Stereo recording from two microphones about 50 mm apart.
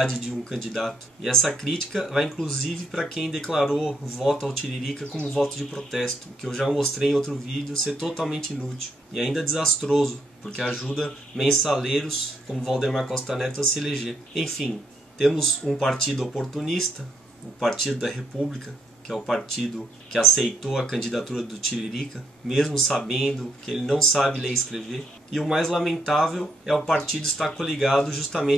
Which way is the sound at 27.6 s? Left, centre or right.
Centre.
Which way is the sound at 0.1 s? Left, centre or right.
Centre.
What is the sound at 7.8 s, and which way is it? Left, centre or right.
Speech, centre.